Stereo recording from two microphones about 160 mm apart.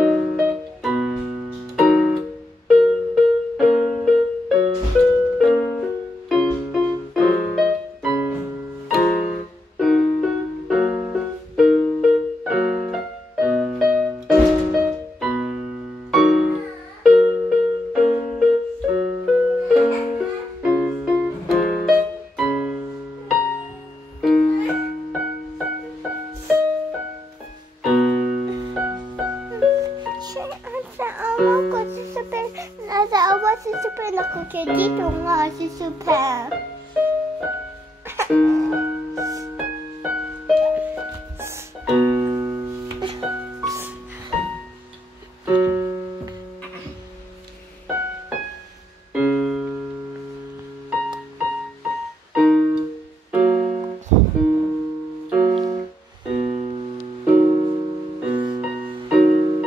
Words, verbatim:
Si super nakukit dito nga si super.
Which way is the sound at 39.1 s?
20° right (ahead or behind).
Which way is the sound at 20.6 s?
5° right (ahead or behind).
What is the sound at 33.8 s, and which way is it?
A child's voice, 15° right (ahead or behind).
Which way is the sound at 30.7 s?
10° right (ahead or behind).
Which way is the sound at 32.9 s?
25° right (ahead or behind).